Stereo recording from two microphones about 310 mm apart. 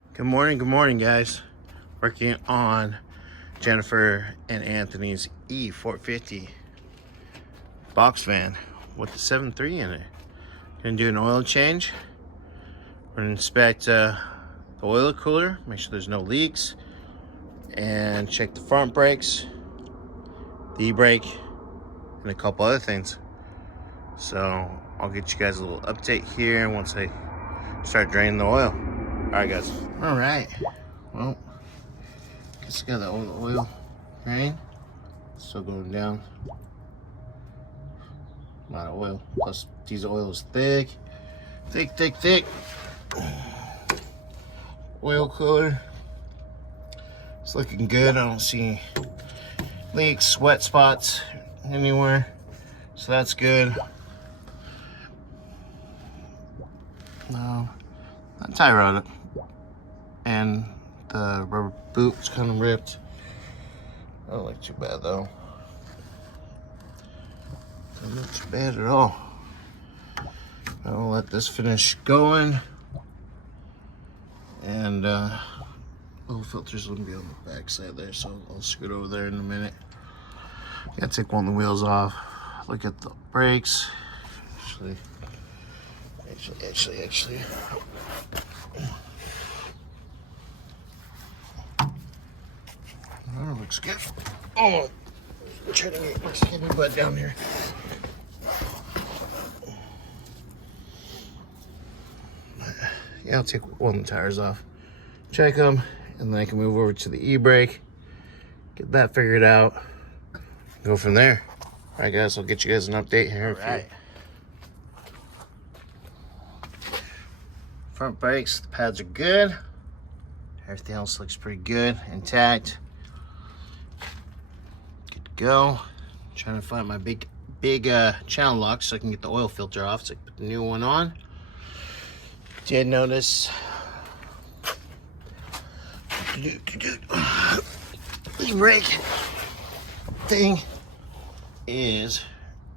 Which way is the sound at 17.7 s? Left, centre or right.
Centre.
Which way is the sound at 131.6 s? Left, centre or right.
Centre.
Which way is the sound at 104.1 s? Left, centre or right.
Right.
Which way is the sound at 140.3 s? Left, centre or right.
Right.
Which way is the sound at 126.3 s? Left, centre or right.
Centre.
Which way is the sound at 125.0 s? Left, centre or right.
Centre.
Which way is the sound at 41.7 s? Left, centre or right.
Centre.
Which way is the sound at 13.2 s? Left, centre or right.
Centre.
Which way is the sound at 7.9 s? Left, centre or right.
Right.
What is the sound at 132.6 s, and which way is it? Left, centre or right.
A man's voice, centre.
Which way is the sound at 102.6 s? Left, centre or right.
Right.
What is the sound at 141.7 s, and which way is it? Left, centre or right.
Speech, right.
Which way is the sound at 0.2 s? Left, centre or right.
Centre.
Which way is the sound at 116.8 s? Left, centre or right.
Centre.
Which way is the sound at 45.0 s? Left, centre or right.
Centre.